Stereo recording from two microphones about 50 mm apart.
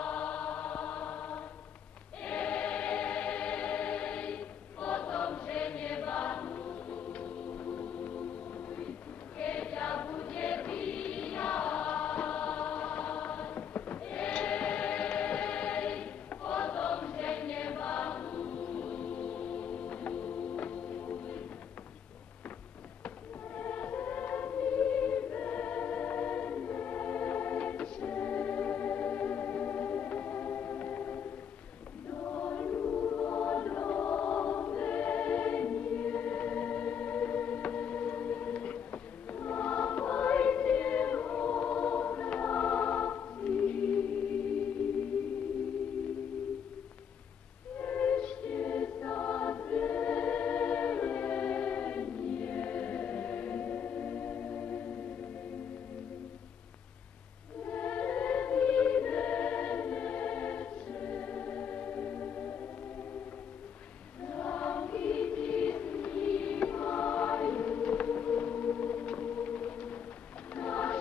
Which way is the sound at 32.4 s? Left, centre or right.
Left.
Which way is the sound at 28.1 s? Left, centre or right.
Left.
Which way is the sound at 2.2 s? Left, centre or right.
Left.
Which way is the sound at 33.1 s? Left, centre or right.
Left.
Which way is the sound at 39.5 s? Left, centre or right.
Left.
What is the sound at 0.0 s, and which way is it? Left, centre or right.
Music, left.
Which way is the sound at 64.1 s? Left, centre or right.
Left.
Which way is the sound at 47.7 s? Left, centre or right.
Left.